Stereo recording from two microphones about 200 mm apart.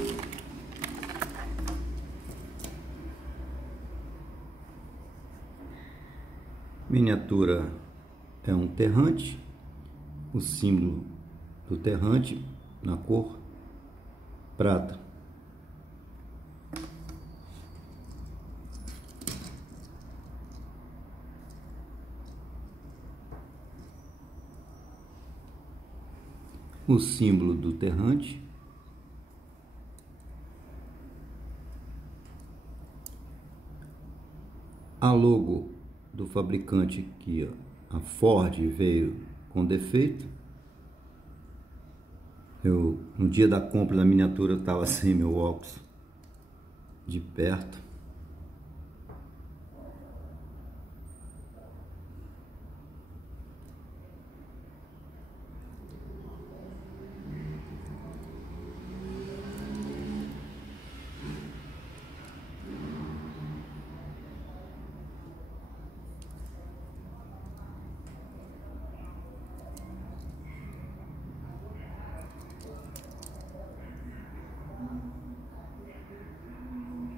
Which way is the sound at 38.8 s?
25° right (ahead or behind).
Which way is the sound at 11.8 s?
20° right (ahead or behind).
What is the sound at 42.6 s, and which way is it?
Speech, 20° right (ahead or behind).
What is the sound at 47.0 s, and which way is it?
Speech, 20° right (ahead or behind).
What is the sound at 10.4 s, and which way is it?
Speech, 20° right (ahead or behind).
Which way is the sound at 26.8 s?
25° right (ahead or behind).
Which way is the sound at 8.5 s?
20° right (ahead or behind).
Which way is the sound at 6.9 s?
10° right (ahead or behind).